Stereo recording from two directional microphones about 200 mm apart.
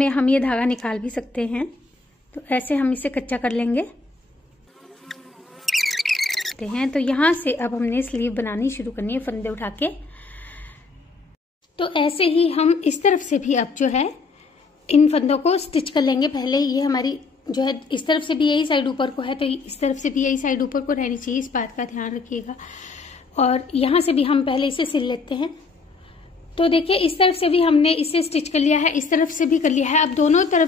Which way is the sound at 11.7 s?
25° left (ahead or behind).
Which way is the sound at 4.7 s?
Centre (ahead or behind).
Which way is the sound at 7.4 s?
10° left (ahead or behind).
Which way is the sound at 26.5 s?
25° left (ahead or behind).